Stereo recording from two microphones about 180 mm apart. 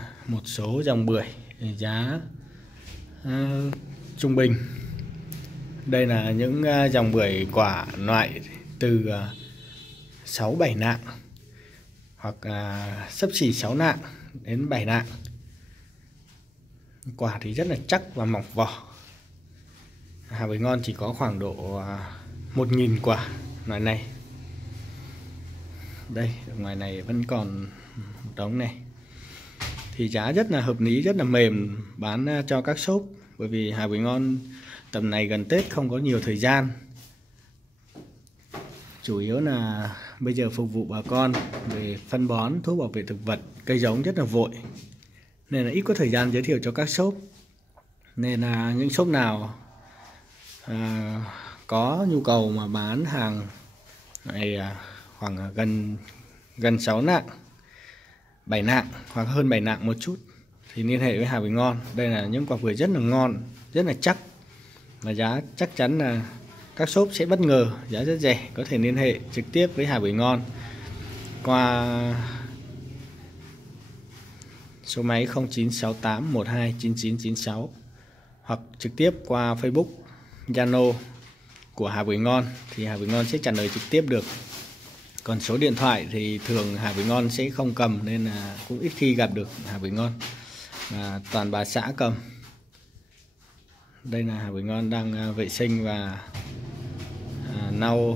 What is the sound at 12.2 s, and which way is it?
Speech, 10° left (ahead or behind).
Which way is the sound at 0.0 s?
Centre (ahead or behind).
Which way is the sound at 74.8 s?
Centre (ahead or behind).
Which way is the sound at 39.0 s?
25° right (ahead or behind).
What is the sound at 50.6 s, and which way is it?
Speech, centre (ahead or behind).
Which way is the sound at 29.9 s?
5° right (ahead or behind).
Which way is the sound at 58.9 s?
Centre (ahead or behind).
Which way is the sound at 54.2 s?
5° right (ahead or behind).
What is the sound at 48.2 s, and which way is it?
Speech, 10° right (ahead or behind).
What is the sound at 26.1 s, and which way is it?
A man's voice, centre (ahead or behind).